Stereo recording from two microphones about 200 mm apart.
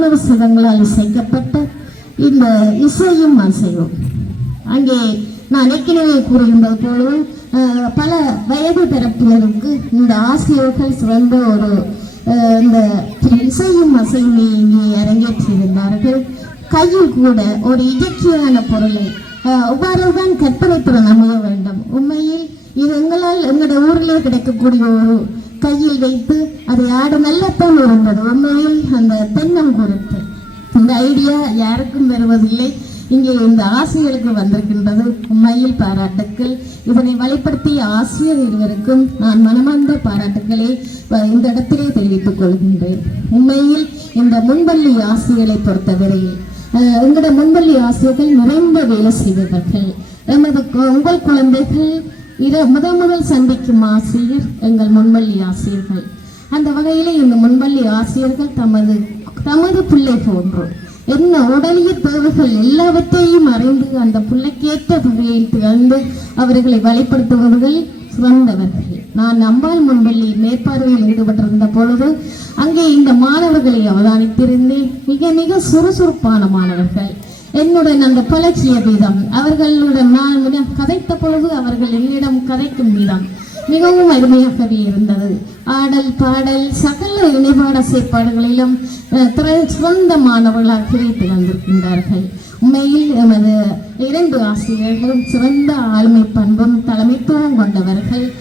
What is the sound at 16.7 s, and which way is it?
A man's voice, 15° left (ahead or behind).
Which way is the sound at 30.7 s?
15° left (ahead or behind).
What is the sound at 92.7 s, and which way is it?
Speech, 15° left (ahead or behind).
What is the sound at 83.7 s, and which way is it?
Speech, 20° left (ahead or behind).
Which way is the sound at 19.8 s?
20° left (ahead or behind).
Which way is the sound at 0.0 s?
15° left (ahead or behind).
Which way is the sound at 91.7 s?
45° left (ahead or behind).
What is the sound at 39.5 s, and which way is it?
A woman's voice, 20° left (ahead or behind).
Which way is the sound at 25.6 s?
20° left (ahead or behind).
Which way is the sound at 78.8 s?
20° left (ahead or behind).